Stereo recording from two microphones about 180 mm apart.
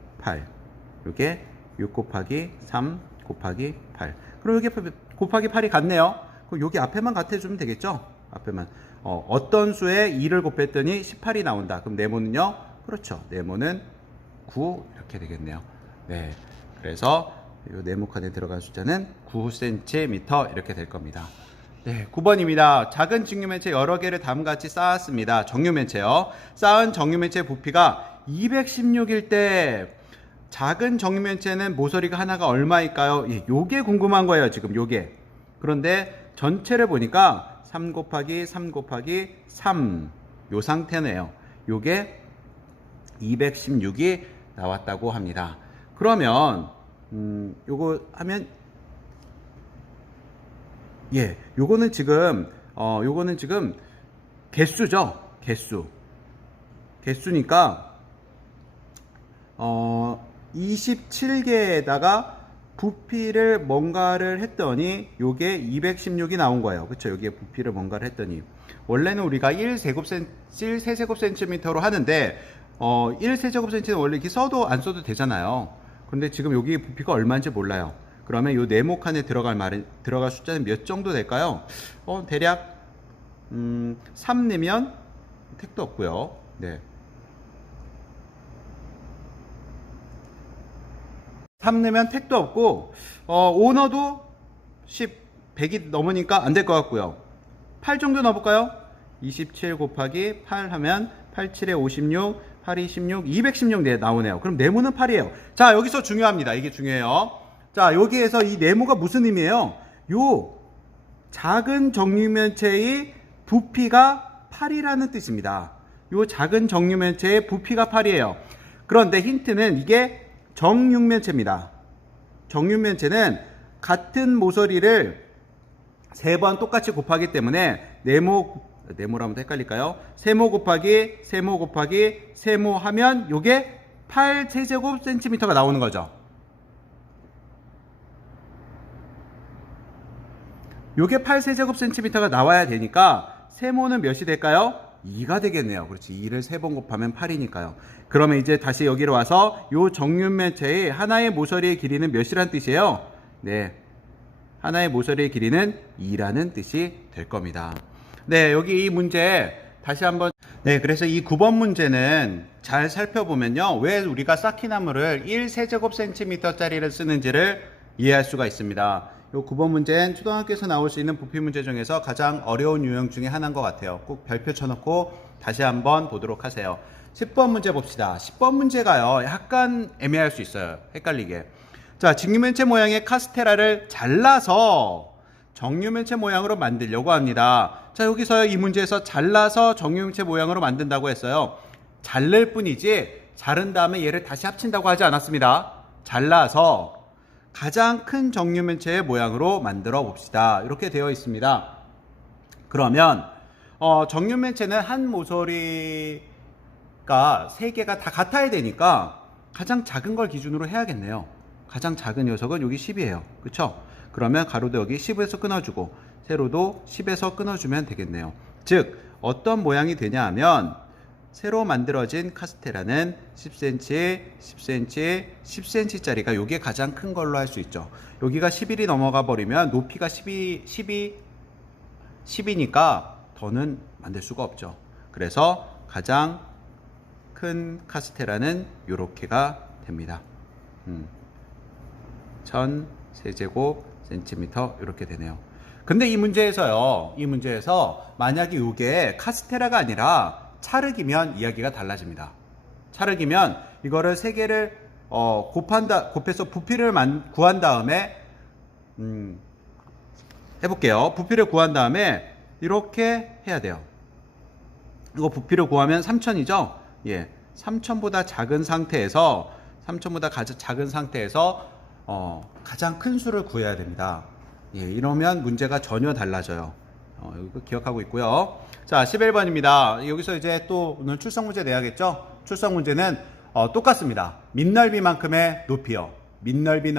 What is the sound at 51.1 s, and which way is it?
Mantra, 10° right (ahead or behind).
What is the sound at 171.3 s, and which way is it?
A man's voice, centre (ahead or behind).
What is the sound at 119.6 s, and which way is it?
A man's voice, 10° right (ahead or behind).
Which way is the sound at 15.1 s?
5° left (ahead or behind).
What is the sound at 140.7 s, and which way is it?
A man's voice, 15° right (ahead or behind).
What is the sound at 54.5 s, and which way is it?
A man's voice, 10° right (ahead or behind).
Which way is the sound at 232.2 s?
5° left (ahead or behind).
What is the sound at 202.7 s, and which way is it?
Speech, 15° left (ahead or behind).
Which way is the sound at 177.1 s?
25° left (ahead or behind).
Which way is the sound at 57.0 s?
15° right (ahead or behind).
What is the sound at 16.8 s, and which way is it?
Speech, centre (ahead or behind).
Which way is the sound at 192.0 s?
10° left (ahead or behind).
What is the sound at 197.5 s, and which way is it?
Speech, centre (ahead or behind).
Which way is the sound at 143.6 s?
10° right (ahead or behind).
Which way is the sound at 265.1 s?
Centre (ahead or behind).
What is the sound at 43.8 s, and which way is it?
A man's voice, centre (ahead or behind).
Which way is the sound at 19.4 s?
Centre (ahead or behind).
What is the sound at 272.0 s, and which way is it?
Speech, 20° left (ahead or behind).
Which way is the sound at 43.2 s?
10° right (ahead or behind).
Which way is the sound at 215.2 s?
10° left (ahead or behind).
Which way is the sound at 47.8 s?
15° right (ahead or behind).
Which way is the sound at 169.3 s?
20° right (ahead or behind).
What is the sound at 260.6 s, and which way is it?
A man's voice, centre (ahead or behind).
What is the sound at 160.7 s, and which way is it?
A man's voice, 5° left (ahead or behind).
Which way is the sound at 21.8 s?
5° right (ahead or behind).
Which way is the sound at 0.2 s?
15° right (ahead or behind).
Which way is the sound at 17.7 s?
20° right (ahead or behind).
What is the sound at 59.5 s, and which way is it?
Mantra, 15° right (ahead or behind).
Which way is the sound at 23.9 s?
5° right (ahead or behind).